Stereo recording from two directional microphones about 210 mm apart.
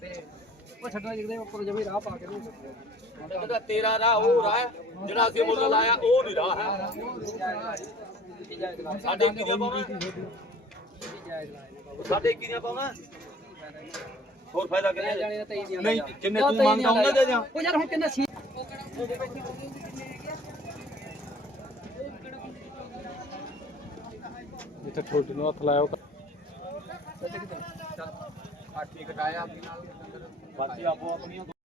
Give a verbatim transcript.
ਉਹ ਛੱਡਣਾ ਜਿਗਦੇ ਉੱਪਰ ਜਮੇ ਰਾਹ ਪਾ ਕੇ ਨੂੰ ਜਿਹੜਾ ਤੇਰਾ ਰਾਹ ਉਹ ਰਾਹ ਜਿਹੜਾ ਅਸੀਂ ਮੁੱਲ ਲਾਇਆ ਉਹ ਨਹੀਂ ਰਾਹ ਹੈ ਸਾਡੇ ਕਿੰਨੀਆਂ ਪਾਉਣਾ ਸਾਡੇ ਕਿੰਨੀਆਂ ਪਾਉਣਾ ਹੋਰ ਫਾਇਦਾ ਕਰਿਆ ਨਹੀਂ ਜਿੰਨੇ ਤੂੰ ਮੰਗਦਾ ਉਹਨਾਂ ਦੇ ਦਿਆਂ ਉਹ ਯਾਰ ਹੁਣ ਕਿੰਨਾ ਸੀ ਜਿੱਥੇ ਛੋਟੀ ਨੂੰ ਹੱਥ ਲਾਇਆ ਉਹ ਆਠੀ ਕਟਾਇਆ ਆਪਣੀ ਨਾਲ ਬਾਕੀ ਆਪੋ ਆਪਣੀਆਂ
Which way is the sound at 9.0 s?
30° left (ahead or behind).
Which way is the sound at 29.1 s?
15° right (ahead or behind).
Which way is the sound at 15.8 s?
5° left (ahead or behind).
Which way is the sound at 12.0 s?
15° left (ahead or behind).